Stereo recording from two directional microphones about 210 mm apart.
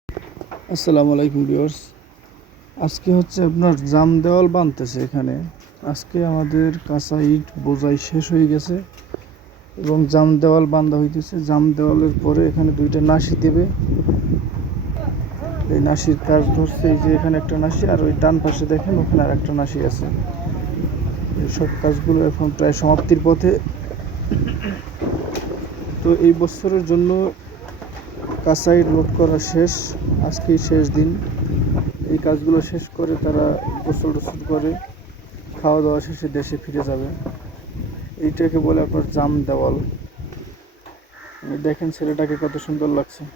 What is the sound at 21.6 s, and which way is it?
Speech, 35° left (ahead or behind).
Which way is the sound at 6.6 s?
15° left (ahead or behind).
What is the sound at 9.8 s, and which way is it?
Speech, 25° left (ahead or behind).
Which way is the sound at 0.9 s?
30° left (ahead or behind).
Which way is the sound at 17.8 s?
35° left (ahead or behind).